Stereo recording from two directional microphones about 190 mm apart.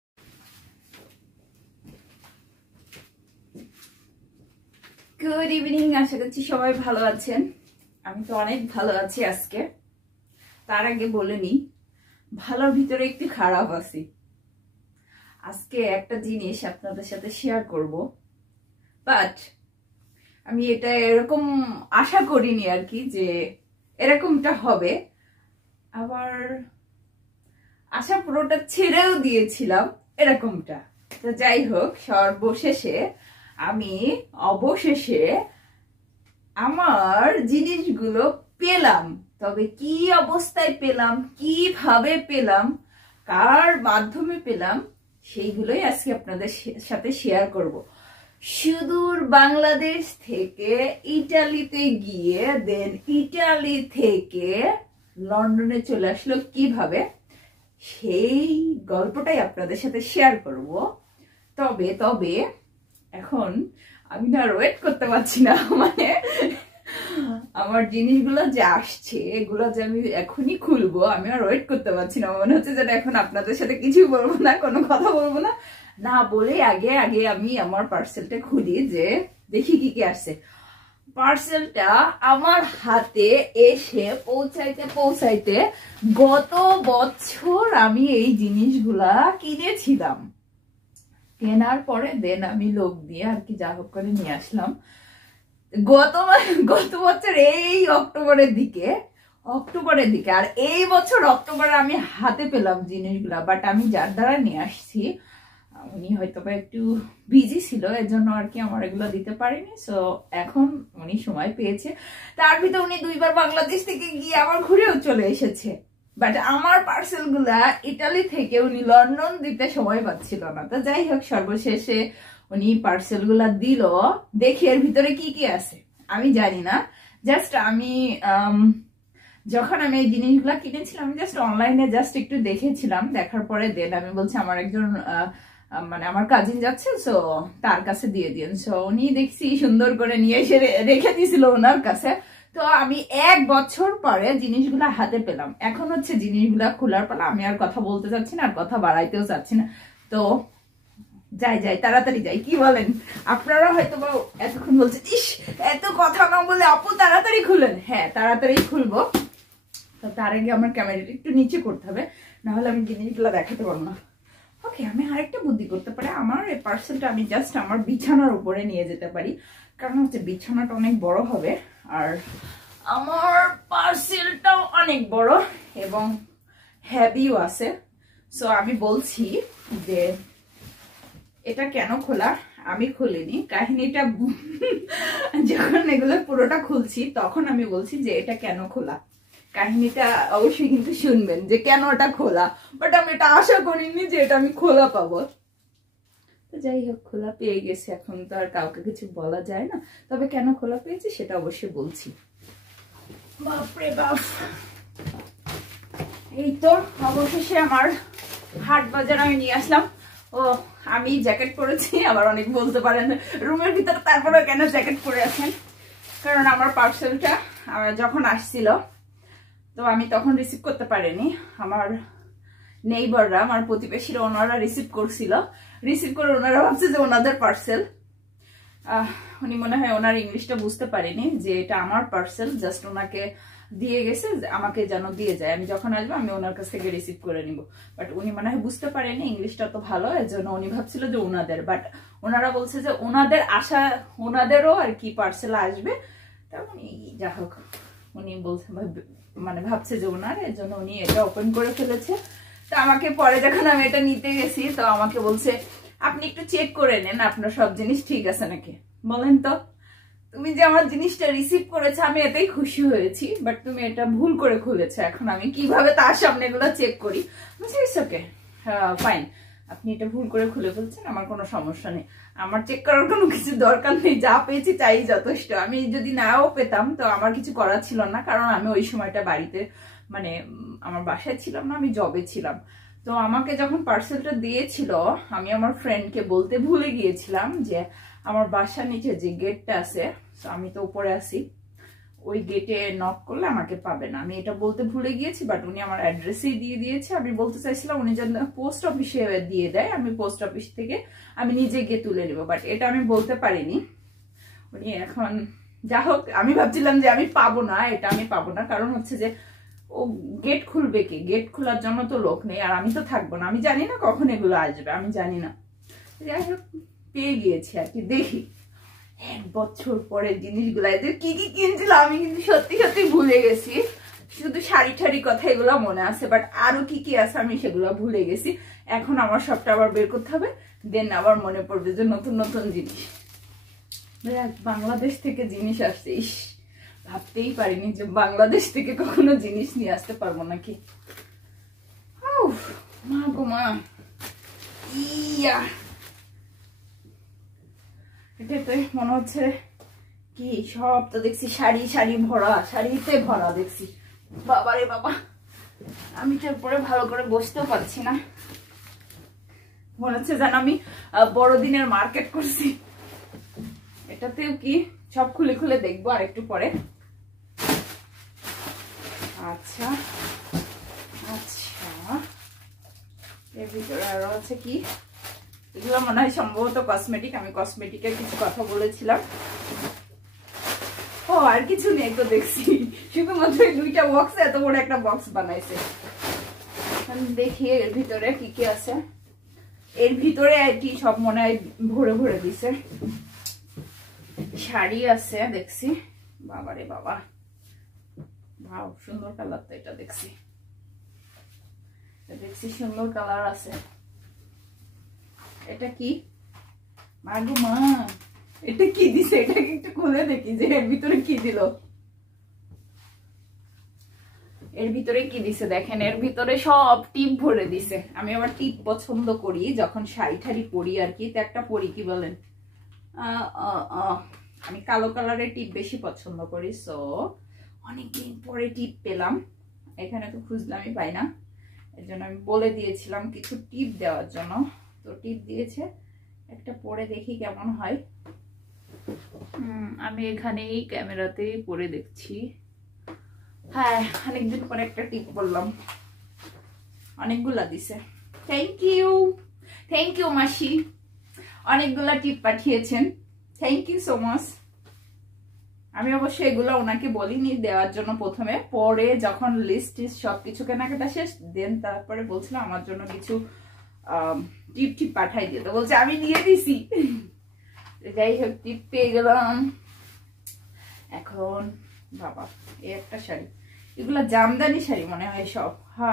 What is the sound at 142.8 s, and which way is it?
A woman's voice, 10° left (ahead or behind).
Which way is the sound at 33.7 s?
15° right (ahead or behind).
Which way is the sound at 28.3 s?
10° right (ahead or behind).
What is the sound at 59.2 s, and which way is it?
A woman's voice, 10° right (ahead or behind).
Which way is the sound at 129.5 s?
10° left (ahead or behind).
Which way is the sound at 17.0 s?
15° right (ahead or behind).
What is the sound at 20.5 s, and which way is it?
Speech, 15° right (ahead or behind).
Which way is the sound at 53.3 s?
10° right (ahead or behind).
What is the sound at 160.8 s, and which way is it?
A woman's voice, 10° right (ahead or behind).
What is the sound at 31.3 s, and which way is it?
A woman's voice, 10° right (ahead or behind).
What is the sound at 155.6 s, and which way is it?
A woman's voice, 15° right (ahead or behind).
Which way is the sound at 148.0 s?
10° left (ahead or behind).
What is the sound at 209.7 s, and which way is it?
A woman's voice, 5° right (ahead or behind).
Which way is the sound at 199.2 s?
15° right (ahead or behind).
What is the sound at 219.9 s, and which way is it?
A woman's voice, 10° right (ahead or behind).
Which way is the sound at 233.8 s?
15° right (ahead or behind).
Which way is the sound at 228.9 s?
15° right (ahead or behind).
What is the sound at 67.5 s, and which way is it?
A woman's voice, 15° right (ahead or behind).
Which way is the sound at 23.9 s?
15° right (ahead or behind).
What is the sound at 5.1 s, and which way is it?
Speech, 10° right (ahead or behind).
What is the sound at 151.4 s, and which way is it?
A woman's voice, 10° left (ahead or behind).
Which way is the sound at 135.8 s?
10° left (ahead or behind).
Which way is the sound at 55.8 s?
15° right (ahead or behind).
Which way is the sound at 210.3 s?
15° right (ahead or behind).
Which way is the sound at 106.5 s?
10° left (ahead or behind).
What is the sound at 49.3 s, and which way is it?
A woman's voice, 10° right (ahead or behind).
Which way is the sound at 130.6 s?
10° left (ahead or behind).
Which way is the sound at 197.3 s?
20° right (ahead or behind).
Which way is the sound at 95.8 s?
15° left (ahead or behind).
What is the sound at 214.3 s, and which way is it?
A woman's voice, 10° right (ahead or behind).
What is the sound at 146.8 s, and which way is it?
A woman's voice, 10° right (ahead or behind).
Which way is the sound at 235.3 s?
15° right (ahead or behind).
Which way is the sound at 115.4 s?
10° left (ahead or behind).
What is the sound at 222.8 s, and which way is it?
A woman's voice, 10° right (ahead or behind).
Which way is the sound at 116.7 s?
10° left (ahead or behind).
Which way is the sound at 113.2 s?
10° left (ahead or behind).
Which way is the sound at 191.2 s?
20° right (ahead or behind).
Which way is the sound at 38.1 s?
15° right (ahead or behind).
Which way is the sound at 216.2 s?
10° right (ahead or behind).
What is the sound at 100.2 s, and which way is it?
A woman's voice, 10° left (ahead or behind).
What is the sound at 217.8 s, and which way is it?
A woman's voice, 10° right (ahead or behind).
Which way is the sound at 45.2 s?
15° right (ahead or behind).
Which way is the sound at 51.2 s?
15° right (ahead or behind).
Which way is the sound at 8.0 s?
10° right (ahead or behind).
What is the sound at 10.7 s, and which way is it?
Speech, 15° right (ahead or behind).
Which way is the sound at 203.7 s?
60° right (ahead or behind).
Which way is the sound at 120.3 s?
15° left (ahead or behind).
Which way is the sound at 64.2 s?
10° right (ahead or behind).